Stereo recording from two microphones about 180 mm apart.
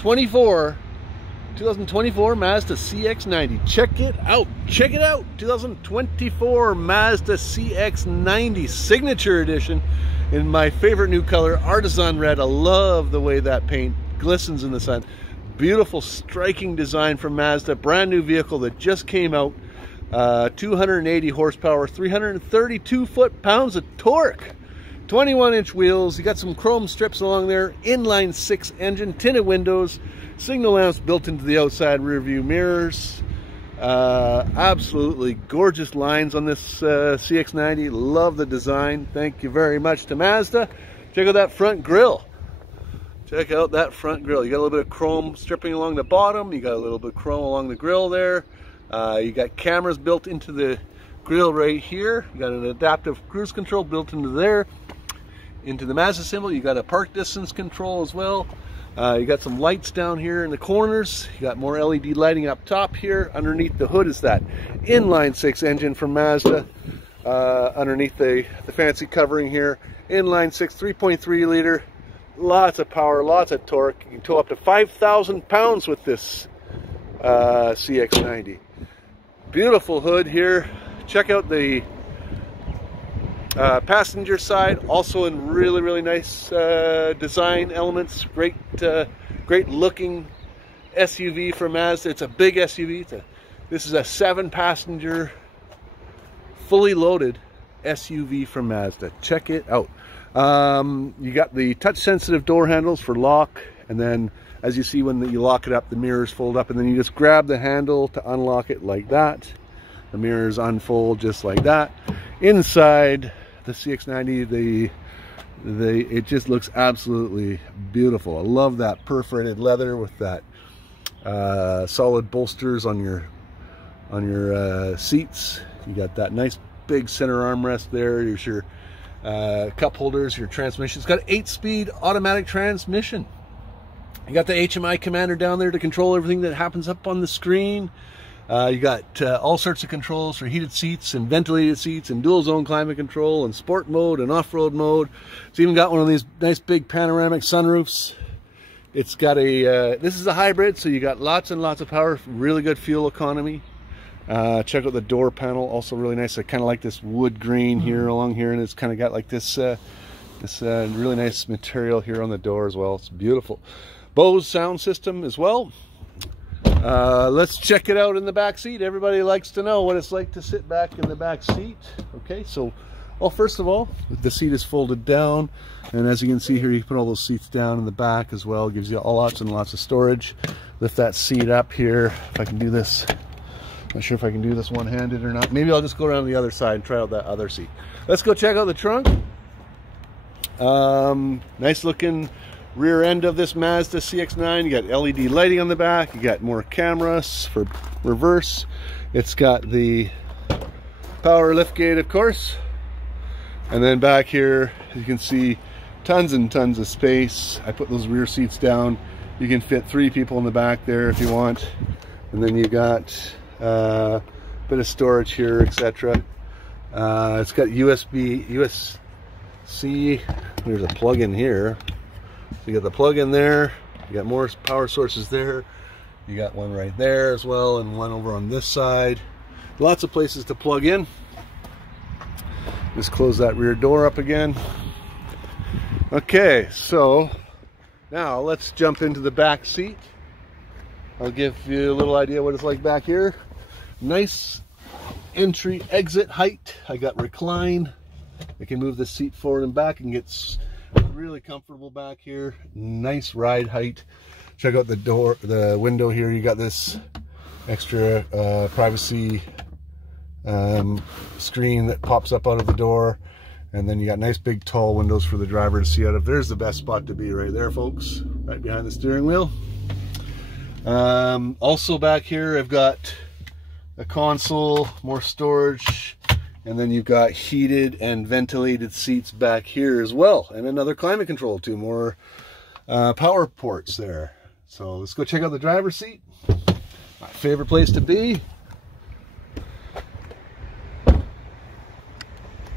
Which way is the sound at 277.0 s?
65° left (ahead or behind).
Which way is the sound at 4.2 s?
50° right (ahead or behind).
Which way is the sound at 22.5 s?
5° left (ahead or behind).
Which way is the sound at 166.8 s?
10° left (ahead or behind).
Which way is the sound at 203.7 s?
Centre (ahead or behind).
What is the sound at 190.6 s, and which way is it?
Speech, 35° left (ahead or behind).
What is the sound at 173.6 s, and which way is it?
Speech, 40° left (ahead or behind).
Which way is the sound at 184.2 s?
20° left (ahead or behind).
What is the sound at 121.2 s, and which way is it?
Speech, 10° left (ahead or behind).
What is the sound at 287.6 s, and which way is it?
Speech, 15° right (ahead or behind).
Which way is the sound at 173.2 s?
15° left (ahead or behind).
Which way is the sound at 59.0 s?
10° left (ahead or behind).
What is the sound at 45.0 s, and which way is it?
Speech, 5° left (ahead or behind).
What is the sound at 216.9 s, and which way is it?
Speech, 10° right (ahead or behind).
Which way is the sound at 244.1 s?
10° left (ahead or behind).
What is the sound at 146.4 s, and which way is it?
Speech, 25° left (ahead or behind).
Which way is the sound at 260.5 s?
40° left (ahead or behind).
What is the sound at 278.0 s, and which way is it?
Speech, 30° left (ahead or behind).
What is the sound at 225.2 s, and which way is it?
Speech, 15° right (ahead or behind).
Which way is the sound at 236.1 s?
Centre (ahead or behind).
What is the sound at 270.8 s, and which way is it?
Speech, 5° left (ahead or behind).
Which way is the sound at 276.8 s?
40° left (ahead or behind).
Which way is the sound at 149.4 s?
10° left (ahead or behind).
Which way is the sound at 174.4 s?
25° left (ahead or behind).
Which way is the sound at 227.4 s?
20° left (ahead or behind).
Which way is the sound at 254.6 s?
65° left (ahead or behind).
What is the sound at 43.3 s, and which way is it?
Speech, centre (ahead or behind).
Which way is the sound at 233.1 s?
15° left (ahead or behind).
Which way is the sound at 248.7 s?
5° left (ahead or behind).